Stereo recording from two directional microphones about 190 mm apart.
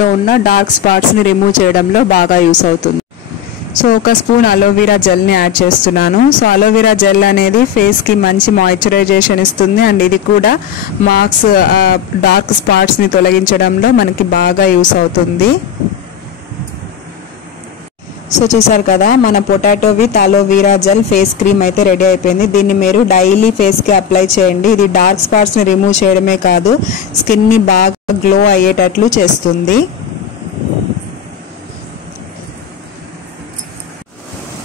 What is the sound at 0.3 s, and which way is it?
Speech, 50° left (ahead or behind).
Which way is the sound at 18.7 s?
45° left (ahead or behind).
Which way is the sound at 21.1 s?
55° left (ahead or behind).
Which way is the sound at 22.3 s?
40° left (ahead or behind).